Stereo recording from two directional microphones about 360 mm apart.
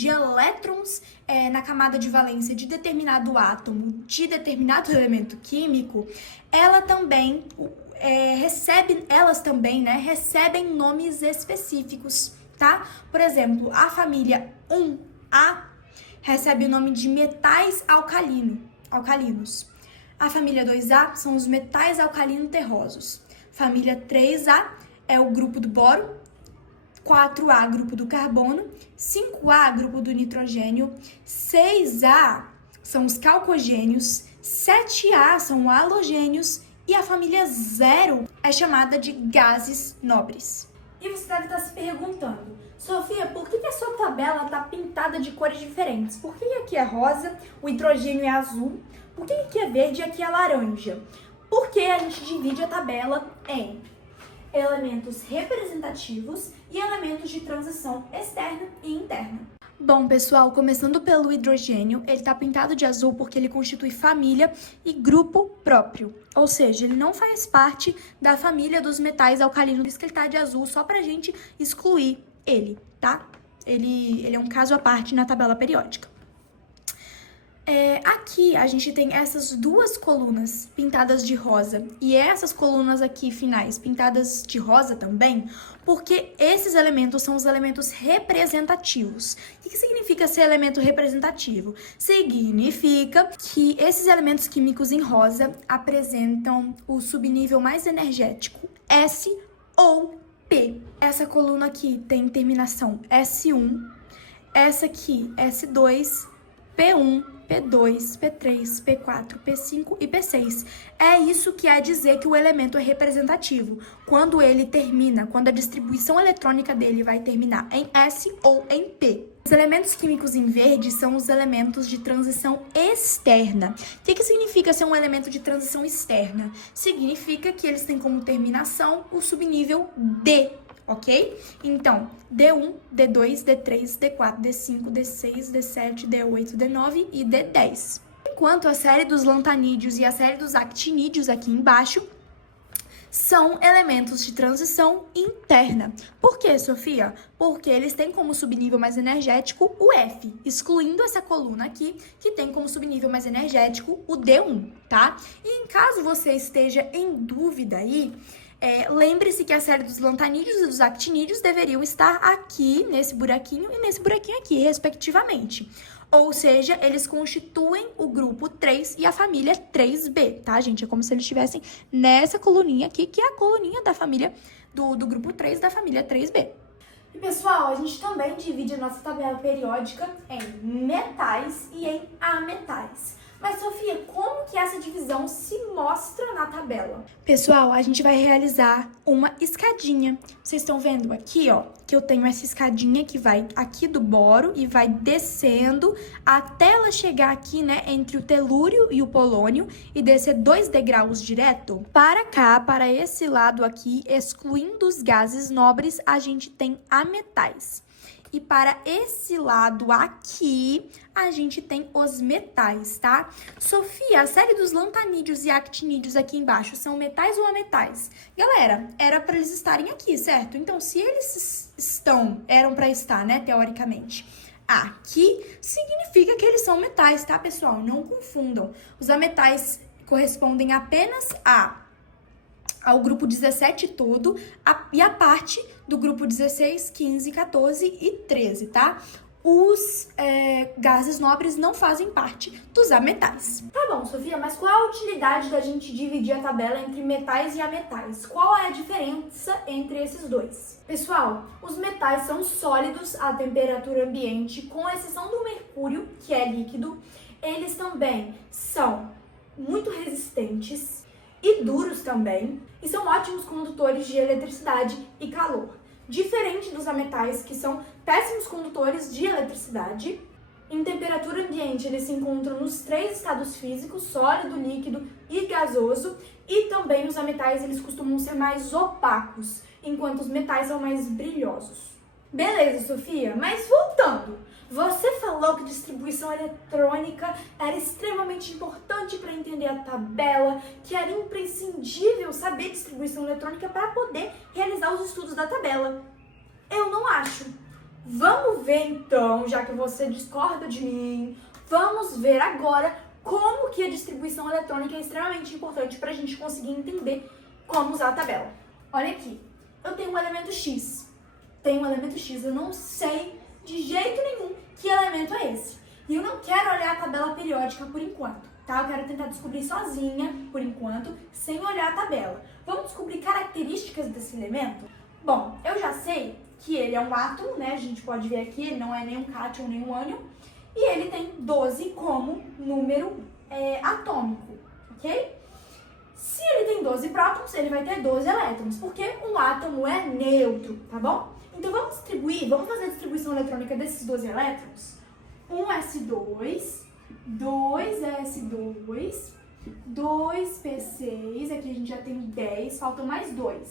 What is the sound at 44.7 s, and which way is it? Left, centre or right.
A woman's voice, centre.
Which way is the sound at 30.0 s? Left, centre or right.
Left.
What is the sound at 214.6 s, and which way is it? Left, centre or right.
A woman's voice, left.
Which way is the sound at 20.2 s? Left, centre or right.
Left.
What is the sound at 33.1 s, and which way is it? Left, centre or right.
A woman's voice, centre.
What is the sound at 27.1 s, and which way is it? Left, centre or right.
A woman's voice, left.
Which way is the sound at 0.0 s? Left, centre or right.
Centre.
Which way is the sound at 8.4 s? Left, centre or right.
Left.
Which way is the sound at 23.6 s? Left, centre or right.
Left.